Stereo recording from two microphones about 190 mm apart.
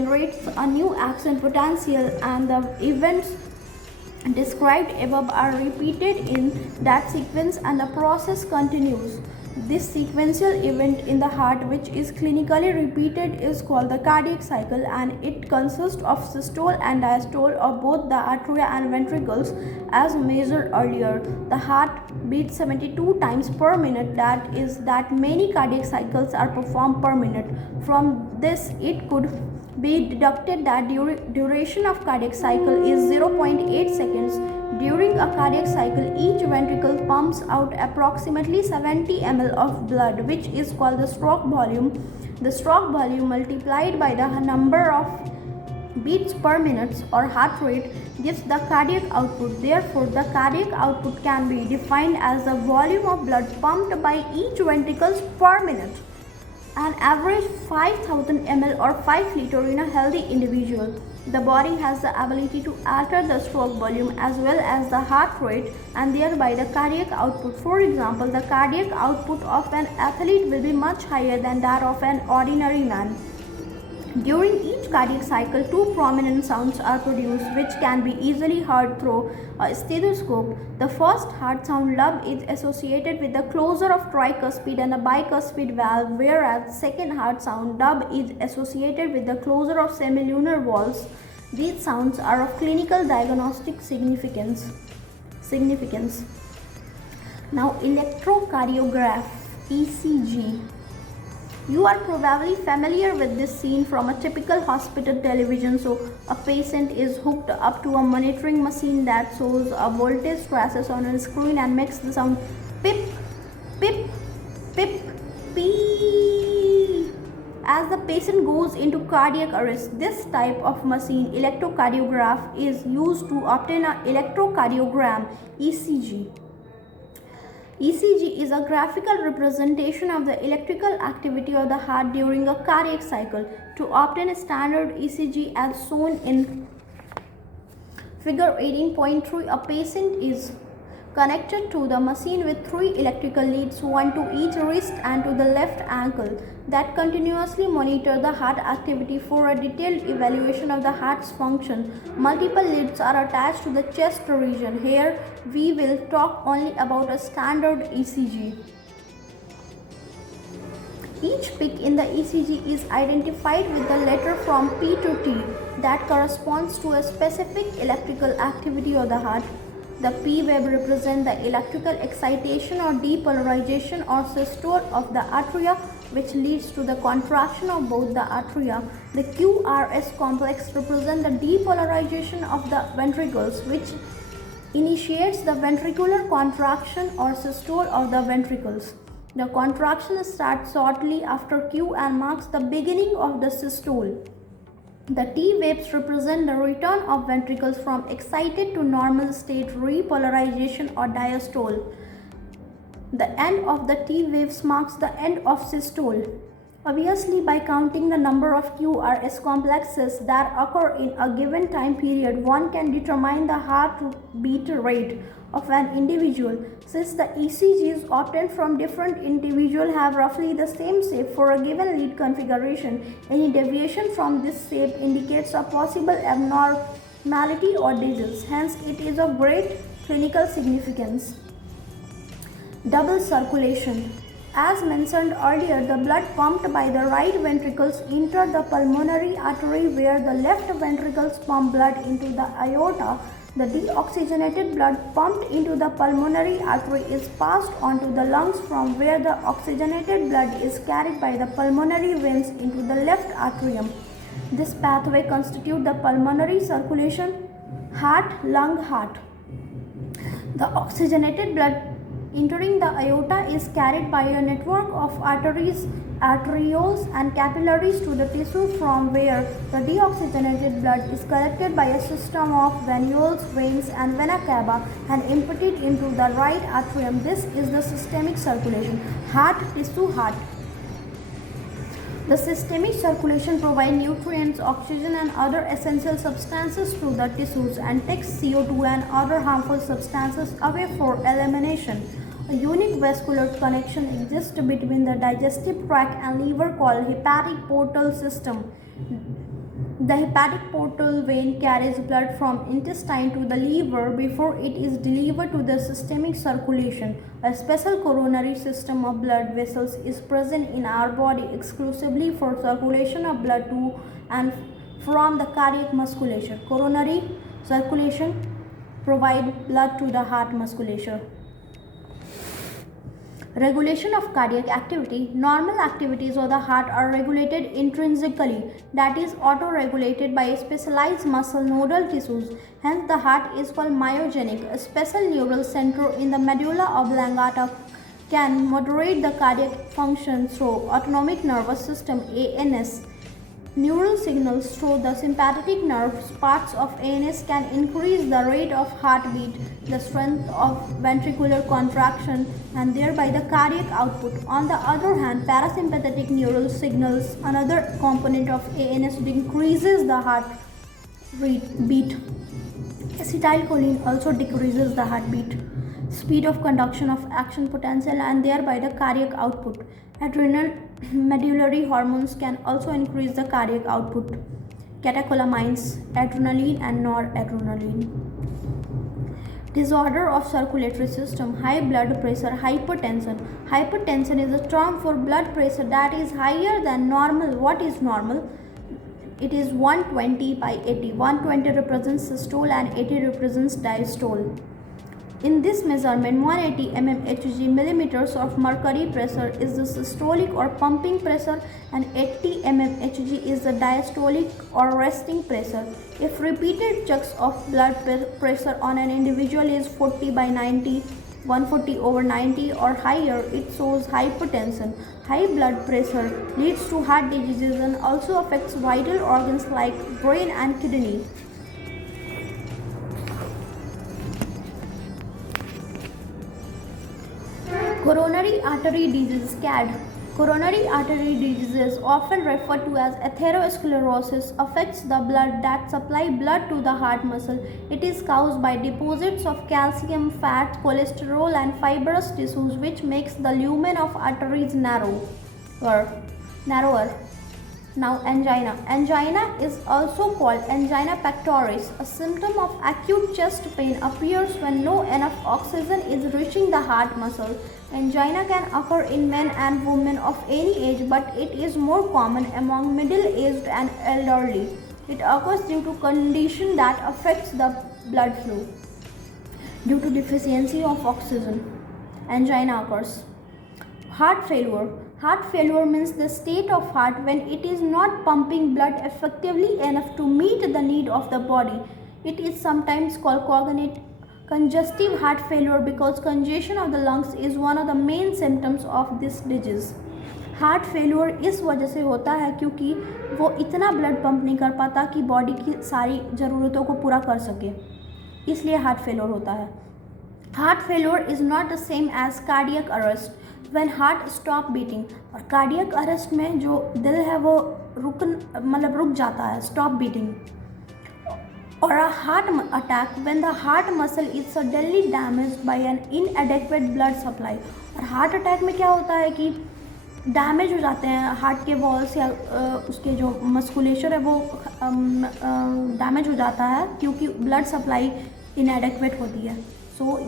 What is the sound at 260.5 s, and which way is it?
A woman's voice, 20° right (ahead or behind).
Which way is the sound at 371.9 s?
15° right (ahead or behind).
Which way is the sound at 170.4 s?
15° right (ahead or behind).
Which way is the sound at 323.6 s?
15° right (ahead or behind).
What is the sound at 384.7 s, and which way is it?
A woman's voice, 15° right (ahead or behind).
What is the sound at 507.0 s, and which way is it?
Speech, centre (ahead or behind).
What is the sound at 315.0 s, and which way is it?
A woman's voice, 20° right (ahead or behind).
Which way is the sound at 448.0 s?
15° right (ahead or behind).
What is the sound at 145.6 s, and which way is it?
A woman's voice, 15° right (ahead or behind).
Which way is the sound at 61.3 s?
15° right (ahead or behind).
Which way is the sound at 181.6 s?
15° right (ahead or behind).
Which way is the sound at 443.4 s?
15° right (ahead or behind).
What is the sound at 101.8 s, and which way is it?
A woman's voice, 15° right (ahead or behind).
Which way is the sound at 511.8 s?
10° right (ahead or behind).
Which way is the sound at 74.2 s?
15° right (ahead or behind).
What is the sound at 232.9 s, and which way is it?
A woman's voice, 20° right (ahead or behind).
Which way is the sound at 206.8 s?
15° right (ahead or behind).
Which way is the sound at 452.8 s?
15° right (ahead or behind).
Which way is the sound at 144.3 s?
15° left (ahead or behind).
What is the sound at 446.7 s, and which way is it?
A woman's voice, 15° right (ahead or behind).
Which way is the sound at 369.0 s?
15° right (ahead or behind).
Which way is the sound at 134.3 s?
10° right (ahead or behind).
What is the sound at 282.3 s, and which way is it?
A woman's voice, 20° right (ahead or behind).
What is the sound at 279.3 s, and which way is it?
A woman's voice, 15° right (ahead or behind).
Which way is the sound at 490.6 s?
10° right (ahead or behind).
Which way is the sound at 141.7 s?
15° right (ahead or behind).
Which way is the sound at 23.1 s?
15° right (ahead or behind).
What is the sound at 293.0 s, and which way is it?
A woman's voice, 20° right (ahead or behind).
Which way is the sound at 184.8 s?
15° right (ahead or behind).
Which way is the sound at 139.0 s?
15° right (ahead or behind).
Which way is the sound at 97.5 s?
15° right (ahead or behind).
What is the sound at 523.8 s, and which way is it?
A woman's voice, 10° right (ahead or behind).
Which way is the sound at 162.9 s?
15° right (ahead or behind).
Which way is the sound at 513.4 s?
15° right (ahead or behind).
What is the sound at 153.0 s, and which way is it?
A woman's voice, 15° right (ahead or behind).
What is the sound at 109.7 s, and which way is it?
A woman's voice, 15° right (ahead or behind).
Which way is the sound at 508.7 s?
15° right (ahead or behind).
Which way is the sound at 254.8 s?
15° right (ahead or behind).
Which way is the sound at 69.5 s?
15° right (ahead or behind).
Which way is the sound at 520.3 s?
10° right (ahead or behind).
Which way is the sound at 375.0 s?
15° right (ahead or behind).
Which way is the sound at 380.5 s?
15° right (ahead or behind).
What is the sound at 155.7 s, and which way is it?
A woman's voice, 15° right (ahead or behind).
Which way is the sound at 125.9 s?
15° left (ahead or behind).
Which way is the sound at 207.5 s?
15° right (ahead or behind).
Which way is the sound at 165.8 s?
15° right (ahead or behind).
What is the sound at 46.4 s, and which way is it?
A woman's voice, 15° right (ahead or behind).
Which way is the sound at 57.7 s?
10° right (ahead or behind).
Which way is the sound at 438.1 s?
15° right (ahead or behind).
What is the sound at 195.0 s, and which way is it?
A woman's voice, 20° right (ahead or behind).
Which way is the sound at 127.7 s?
15° right (ahead or behind).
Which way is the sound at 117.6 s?
15° right (ahead or behind).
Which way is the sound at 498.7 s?
15° right (ahead or behind).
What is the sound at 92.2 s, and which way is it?
A woman's voice, 15° right (ahead or behind).